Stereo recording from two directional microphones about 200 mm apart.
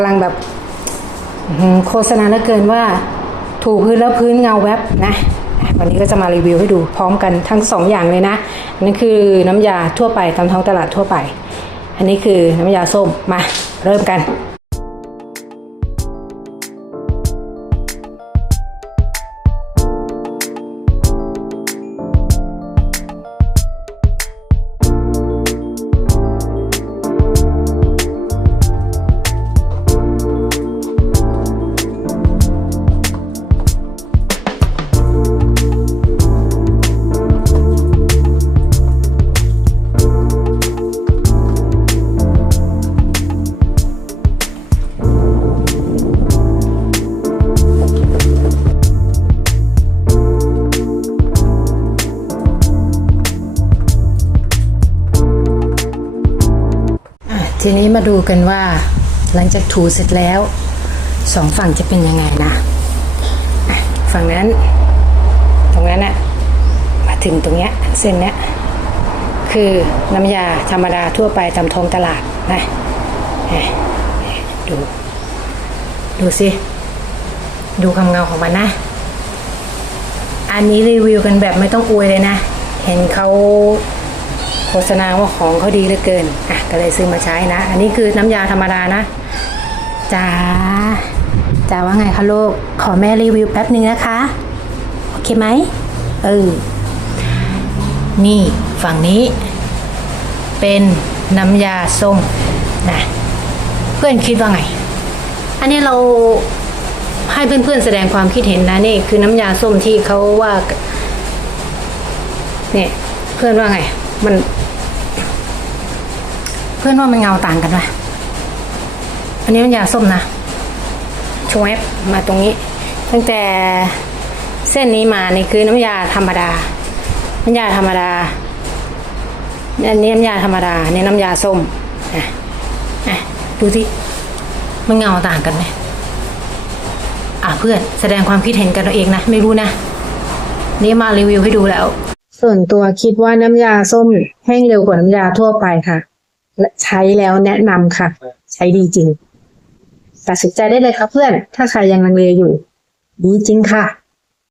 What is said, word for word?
กำลังแบบโฆษณาเหลือเกินว่าถูพื้นแล้วพื้นเงาแวบนะวันนี้ก็จะมารีวิวให้ดูพร้อมกันทั้งสองอย่างเลยนะนั่นคือน้ำยาทั่วไปตามท้องตลาดทั่วไปอันนี้คือน้ำยาส้มมาเริ่มกันทีนี้มาดูกันว่าหลังจากถูเสร็จแล้วสองฝั่งจะเป็นยังไงนะฝั่งนั้นตรงนั้นน่ะมาถึงตรงเนี้ยเส้นเนี้ยคือน้ำยาธรรมดาทั่วไปตามท้องตลาดนะดูดูสิดูความเงาของมันนะอันนี้รีวิวกันแบบไม่ต้องอวยเลยนะเห็นเขาโฆษณาว่าของเขาดีเหลือเกินอ่ะก็เลยซื้อมาใช้นะอันนี้คือน้ำยาธรรมดานะจ๋าจ๋าว่าไงคะลูกขอแม่รีวิวแป๊บนึงนะคะโอเคไหมเออนี่ฝั่งนี้เป็นน้ำยาส้มนะเพื่อนคิดว่าไงอันนี้เราให้เพื่อนๆแสดงความคิดเห็นนะนี่คือน้ำยาส้มที่เขาว่าเนี่ยเพื่อนว่าไงมันเพื่อนว่ามันเงาต่างกันไหมอันนี้มันยาส้มนะชวบมาตรงนี้ตั้งแต่เส้นนี้มานี่คือน้ำยาธรรมดาน้ำยาธรรมดาอันนี้น้ำยาธรรมดานี่น้ำยาส้มอ่ะอ่ะดูสิมันเงาต่างกันไหมอ่ะเพื่อนแสดงความคิดเห็นกันเราเองนะไม่รู้นะนี่มารีวิวให้ดูแล้วส่วนตัวคิดว่าน้ำยาส้มแห้งเร็วกว่าน้ำยาทั่วไปค่ะและใช้แล้วแนะนำค่ะใช้ดีจริงตัดสินใจได้เลยครับเพื่อนถ้าใครยังลังเลอยู่ดีจริงค่ะ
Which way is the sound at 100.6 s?
Centre (ahead or behind).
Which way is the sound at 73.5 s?
40° left (ahead or behind).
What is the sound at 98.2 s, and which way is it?
A woman's voice, centre (ahead or behind).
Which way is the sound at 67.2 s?
10° left (ahead or behind).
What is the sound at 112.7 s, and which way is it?
A woman's voice, 5° left (ahead or behind).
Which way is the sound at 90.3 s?
10° left (ahead or behind).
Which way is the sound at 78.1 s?
10° left (ahead or behind).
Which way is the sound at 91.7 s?
5° left (ahead or behind).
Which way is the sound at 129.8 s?
10° left (ahead or behind).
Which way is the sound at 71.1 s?
10° left (ahead or behind).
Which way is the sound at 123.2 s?
10° left (ahead or behind).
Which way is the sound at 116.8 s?
10° left (ahead or behind).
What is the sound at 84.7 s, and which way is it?
Speech, 10° left (ahead or behind).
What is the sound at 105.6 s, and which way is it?
A woman's voice, centre (ahead or behind).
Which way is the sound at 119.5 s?
10° left (ahead or behind).